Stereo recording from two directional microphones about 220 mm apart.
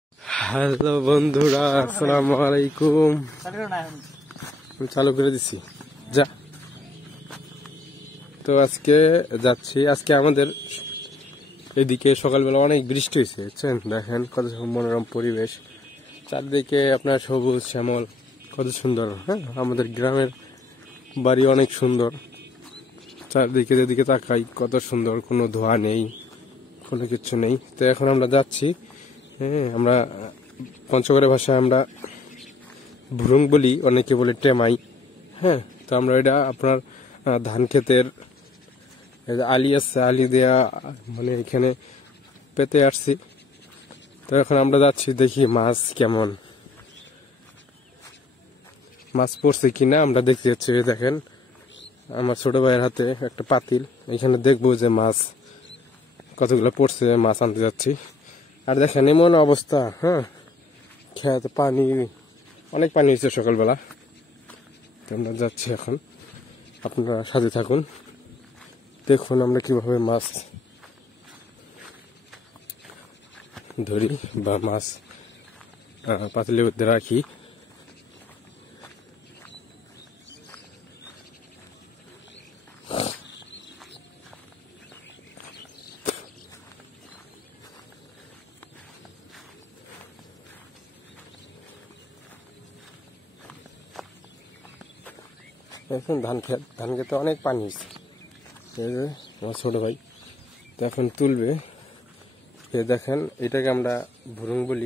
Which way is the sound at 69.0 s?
25° left (ahead or behind).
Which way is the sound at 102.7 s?
15° left (ahead or behind).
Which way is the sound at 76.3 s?
35° left (ahead or behind).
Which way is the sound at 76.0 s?
50° left (ahead or behind).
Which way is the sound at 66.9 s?
20° left (ahead or behind).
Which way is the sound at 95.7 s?
15° left (ahead or behind).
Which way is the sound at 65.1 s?
35° left (ahead or behind).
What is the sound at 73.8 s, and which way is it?
Speech, 30° left (ahead or behind).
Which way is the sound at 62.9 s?
35° left (ahead or behind).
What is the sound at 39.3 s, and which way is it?
Speech, 20° left (ahead or behind).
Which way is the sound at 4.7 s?
15° left (ahead or behind).